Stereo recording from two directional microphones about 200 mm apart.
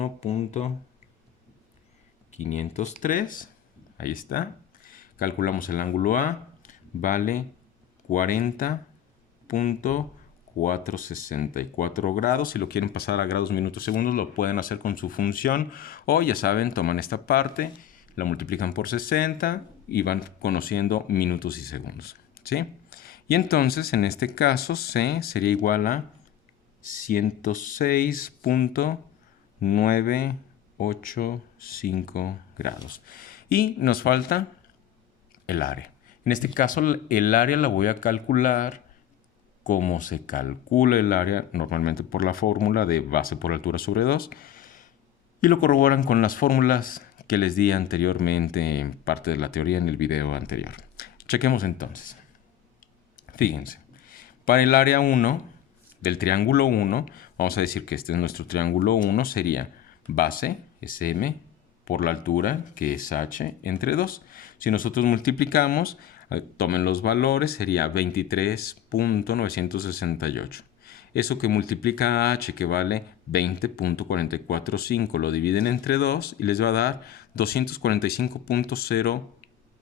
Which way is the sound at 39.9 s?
40° left (ahead or behind).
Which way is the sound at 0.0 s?
35° left (ahead or behind).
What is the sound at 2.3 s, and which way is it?
Speech, 35° left (ahead or behind).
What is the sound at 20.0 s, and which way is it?
Speech, 50° left (ahead or behind).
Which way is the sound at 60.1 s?
45° left (ahead or behind).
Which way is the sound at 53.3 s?
45° left (ahead or behind).